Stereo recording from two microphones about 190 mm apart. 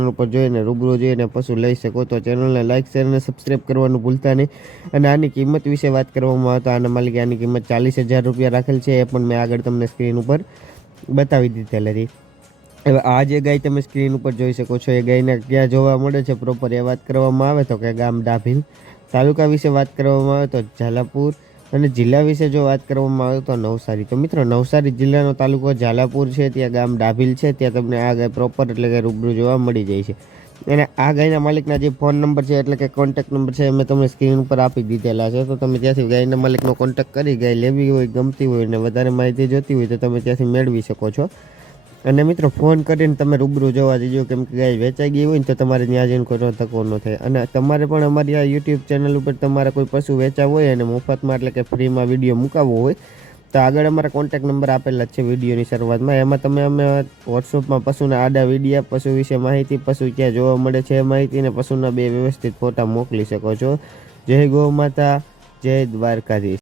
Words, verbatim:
ઉપર જોઈને રૂબરૂ જોઈને પશુ લઈ શકો તો ચેનલને લાઇક શેર અને સબસ્ક્રાઈબ કરવાનું ભૂલતા નહીં. અને આની કિંમત વિશે વાત કરવામાં આવે તો આના માલિકે આની કિંમત ચાલીસ હજાર રૂપિયા રાખેલ છે, એ પણ મેં આગળ તમને સ્ક્રીન ઉપર બતાવી દીધેલ હતી. હવે આ જે ગાય તમે સ્ક્રીન ઉપર જોઈ શકો છો એ ગાયને ક્યાં જોવા મળે છે પ્રોપર એ વાત કરવામાં આવે તો કે ગામ ડાભીલ. તાલુકા વિશે વાત કરવામાં આવે તો ઝાલાપુર અને જિલ્લા વિશે જો વાત કરવામાં આવે તો નવસારી. તો મિત્રો નવસારી જિલ્લાનો તાલુકો ઝાલાપુર છે, ત્યાં ગામ ડાભીલ છે, ત્યાં તમને આ ગાય પ્રોપર એટલે કે રૂબરૂ જોવા મળી જાય છે. અને આ ગાયના માલિકના જે ફોન નંબર છે એટલે કે કોન્ટેક્ટ નંબર છે મેં તમને સ્ક્રીન ઉપર આપી દીધેલા છે, તો તમે ત્યાંથી ગાયના માલિકનો કોન્ટેક્ટ કરી ગાય લેવી હોય, ગમતી હોય અને વધારે માહિતી જોતી હોય તો તમે ત્યાંથી મેળવી શકો છો. અને મિત્રો ફોન કરીને તમે રૂબરૂ જોવા જજો, કેમ કે ગાય વેચાઈ ગઈ હોય ને તો તમારે ત્યાં જઈને કોઈ ધક્કો ન થાય. અને તમારે પણ અમારી આ યુટ્યુબ ચેનલ ઉપર તમારે કોઈ પશુ વેચાવું હોય અને મફતમાં એટલે કે ફ્રીમાં વિડીયો મૂકાવવો હોય તો આગળ અમારા કોન્ટેક્ટ નંબર આપેલા જ છે વિડીયોની શરૂઆતમાં. એમાં તમે અમે વોટ્સઅપમાં પશુના આડા વિડીયા, પશુ વિશે માહિતી, પશુ ક્યાં જોવા મળે છે માહિતી અને પશુના બે વ્યવસ્થિત ફોટા મોકલી શકો છો. જય ગૌ માતા, જય દ્વારકાધીશ.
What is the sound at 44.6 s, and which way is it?
Speech, 35° right (ahead or behind).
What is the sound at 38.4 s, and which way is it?
Speech, 35° right (ahead or behind).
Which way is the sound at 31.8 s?
30° right (ahead or behind).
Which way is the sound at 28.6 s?
60° right (ahead or behind).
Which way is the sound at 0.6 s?
25° right (ahead or behind).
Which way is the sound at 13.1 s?
55° right (ahead or behind).